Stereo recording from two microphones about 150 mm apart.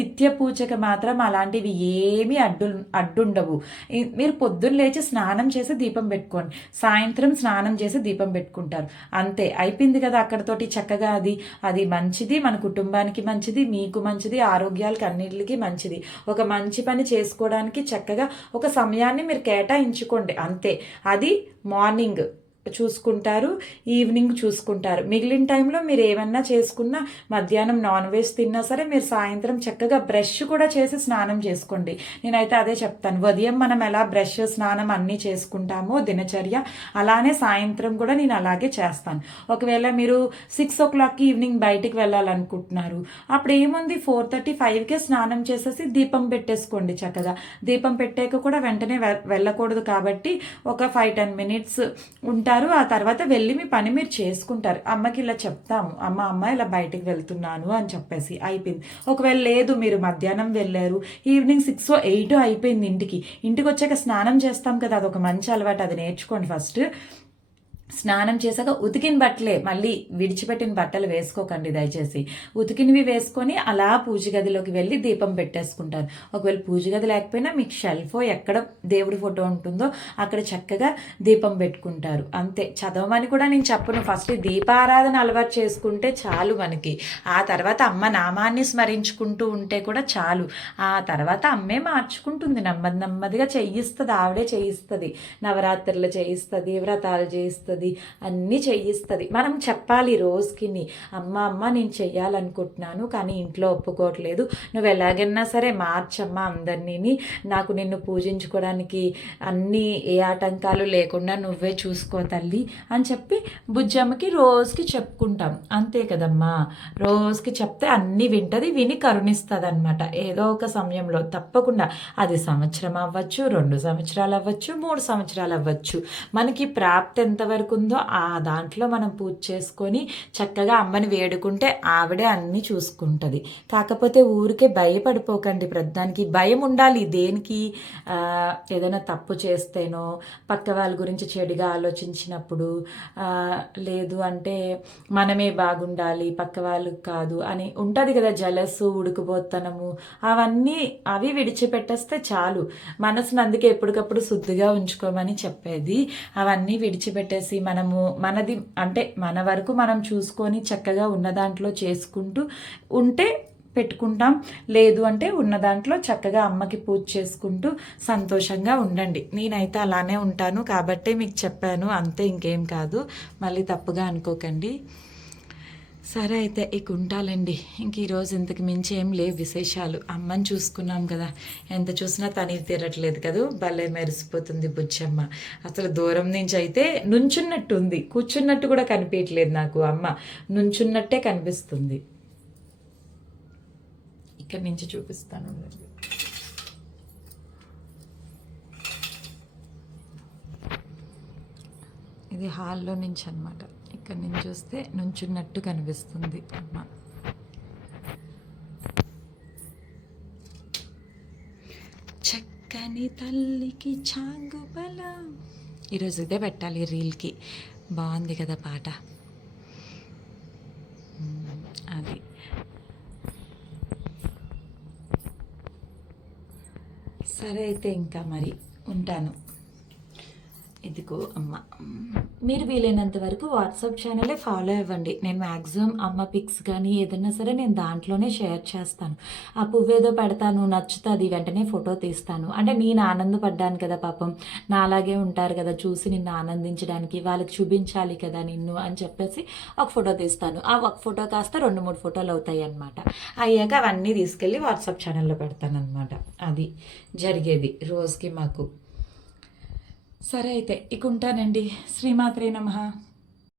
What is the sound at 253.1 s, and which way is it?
A woman's voice, centre (ahead or behind).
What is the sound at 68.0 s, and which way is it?
Speech, 5° right (ahead or behind).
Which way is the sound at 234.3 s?
Centre (ahead or behind).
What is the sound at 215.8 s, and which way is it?
A woman's voice, 5° right (ahead or behind).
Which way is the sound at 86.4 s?
5° right (ahead or behind).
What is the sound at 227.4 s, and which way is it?
A woman's voice, 5° right (ahead or behind).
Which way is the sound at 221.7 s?
Centre (ahead or behind).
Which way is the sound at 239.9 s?
5° right (ahead or behind).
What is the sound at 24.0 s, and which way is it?
A woman's voice, 10° right (ahead or behind).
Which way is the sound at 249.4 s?
10° right (ahead or behind).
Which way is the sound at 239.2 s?
10° right (ahead or behind).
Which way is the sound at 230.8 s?
Centre (ahead or behind).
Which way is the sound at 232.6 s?
35° right (ahead or behind).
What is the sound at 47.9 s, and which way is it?
Speech, 5° right (ahead or behind).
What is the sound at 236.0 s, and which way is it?
A woman's voice, 15° right (ahead or behind).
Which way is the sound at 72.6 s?
10° right (ahead or behind).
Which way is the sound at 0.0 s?
5° right (ahead or behind).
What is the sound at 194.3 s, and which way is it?
Speech, centre (ahead or behind).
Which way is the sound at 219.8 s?
5° left (ahead or behind).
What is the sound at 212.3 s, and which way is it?
A woman's voice, centre (ahead or behind).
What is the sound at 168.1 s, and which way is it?
A woman's voice, 10° right (ahead or behind).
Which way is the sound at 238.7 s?
20° right (ahead or behind).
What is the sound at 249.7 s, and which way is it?
A woman's voice, 25° right (ahead or behind).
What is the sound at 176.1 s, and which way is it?
A woman's voice, 5° right (ahead or behind).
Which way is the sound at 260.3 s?
15° right (ahead or behind).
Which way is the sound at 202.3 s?
10° right (ahead or behind).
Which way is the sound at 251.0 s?
30° right (ahead or behind).